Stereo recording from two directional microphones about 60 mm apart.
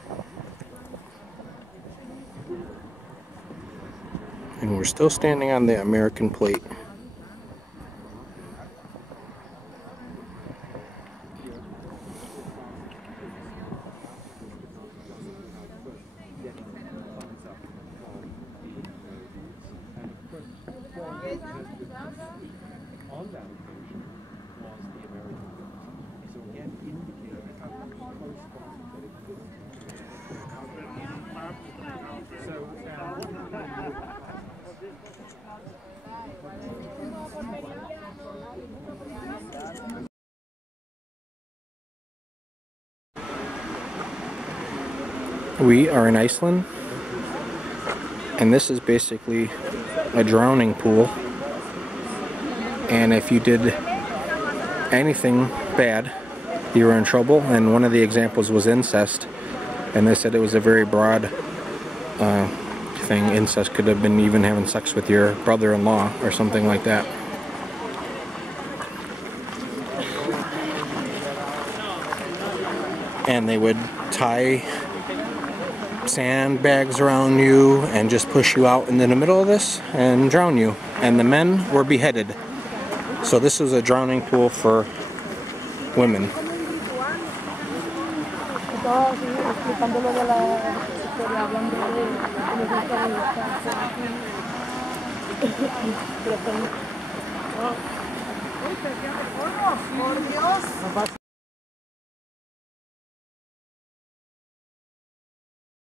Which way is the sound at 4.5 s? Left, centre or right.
Centre.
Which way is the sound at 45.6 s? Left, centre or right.
Right.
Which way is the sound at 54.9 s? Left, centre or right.
Right.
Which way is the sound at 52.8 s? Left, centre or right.
Right.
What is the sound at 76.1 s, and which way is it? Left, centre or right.
Speech, centre.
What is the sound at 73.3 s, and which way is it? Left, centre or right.
Speech, centre.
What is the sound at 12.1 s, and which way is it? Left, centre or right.
Boat, centre.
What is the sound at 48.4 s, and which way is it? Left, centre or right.
Speech, centre.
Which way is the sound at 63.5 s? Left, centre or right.
Right.